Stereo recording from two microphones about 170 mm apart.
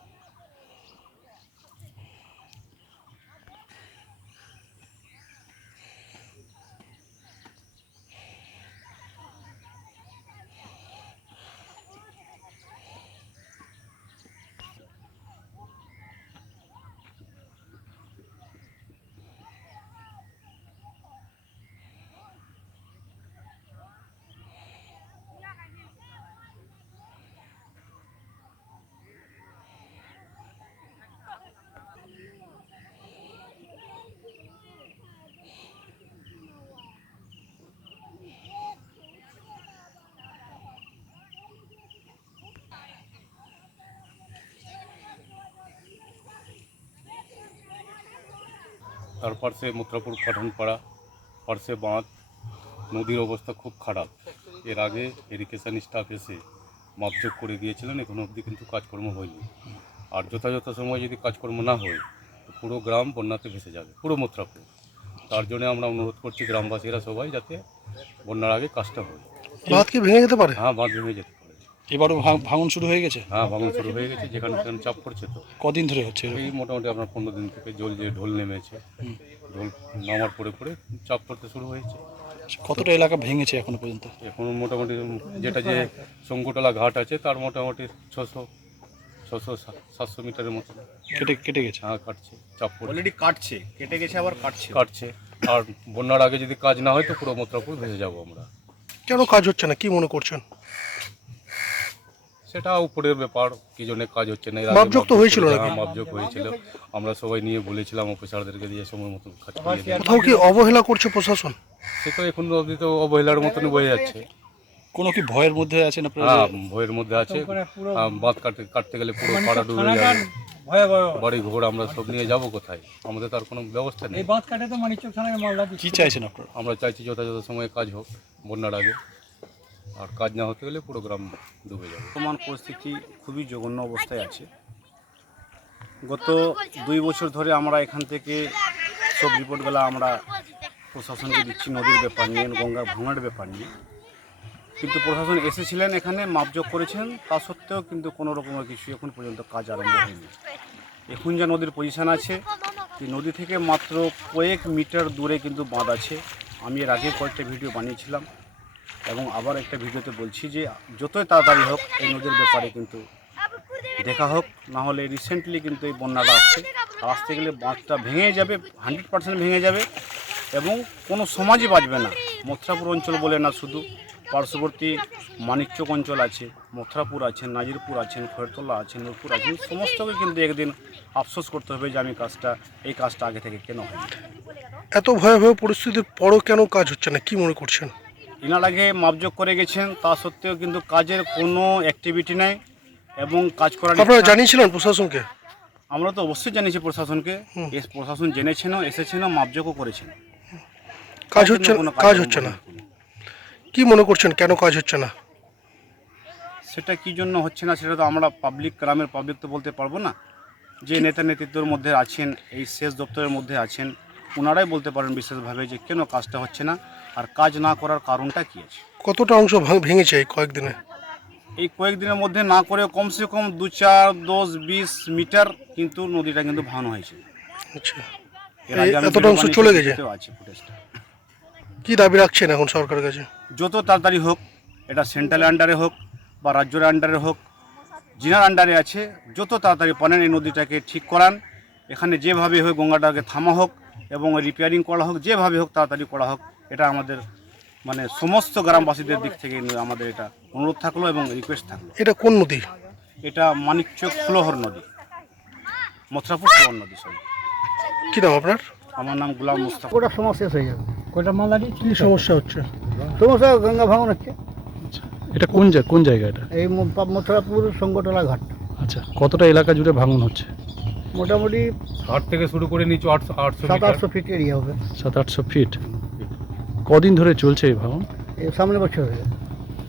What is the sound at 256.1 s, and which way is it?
Speech, 35° right (ahead or behind).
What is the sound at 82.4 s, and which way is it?
Speech, 65° right (ahead or behind).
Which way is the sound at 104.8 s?
10° left (ahead or behind).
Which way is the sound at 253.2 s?
35° right (ahead or behind).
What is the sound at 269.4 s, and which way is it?
A man's voice, 10° left (ahead or behind).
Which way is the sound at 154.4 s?
25° right (ahead or behind).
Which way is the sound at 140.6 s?
35° right (ahead or behind).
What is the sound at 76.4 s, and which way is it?
Speech, 30° right (ahead or behind).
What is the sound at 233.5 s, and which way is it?
A man's voice, 30° right (ahead or behind).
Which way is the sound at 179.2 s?
40° right (ahead or behind).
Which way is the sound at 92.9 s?
55° right (ahead or behind).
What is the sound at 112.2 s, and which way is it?
Speech, 30° right (ahead or behind).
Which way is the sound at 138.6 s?
20° right (ahead or behind).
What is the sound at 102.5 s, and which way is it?
Speech, 30° right (ahead or behind).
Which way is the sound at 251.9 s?
5° right (ahead or behind).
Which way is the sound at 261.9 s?
65° left (ahead or behind).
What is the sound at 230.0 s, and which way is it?
Speech, 30° right (ahead or behind).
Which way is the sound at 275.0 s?
10° left (ahead or behind).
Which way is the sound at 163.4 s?
35° right (ahead or behind).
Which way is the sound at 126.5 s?
30° right (ahead or behind).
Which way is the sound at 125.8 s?
70° right (ahead or behind).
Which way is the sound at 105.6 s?
25° right (ahead or behind).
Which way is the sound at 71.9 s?
65° right (ahead or behind).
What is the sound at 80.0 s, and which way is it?
Speech, 25° right (ahead or behind).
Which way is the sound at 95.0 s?
35° right (ahead or behind).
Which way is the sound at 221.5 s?
30° right (ahead or behind).